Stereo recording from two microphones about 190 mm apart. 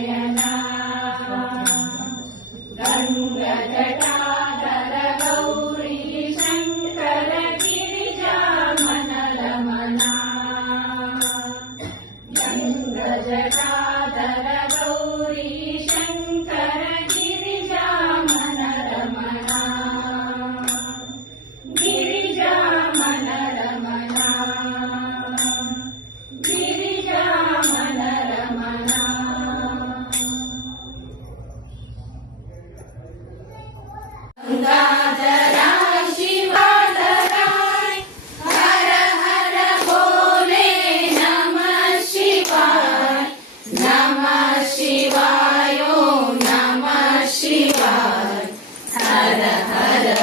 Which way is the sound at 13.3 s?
40° right (ahead or behind).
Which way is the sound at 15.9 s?
40° right (ahead or behind).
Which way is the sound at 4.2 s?
20° left (ahead or behind).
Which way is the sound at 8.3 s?
40° right (ahead or behind).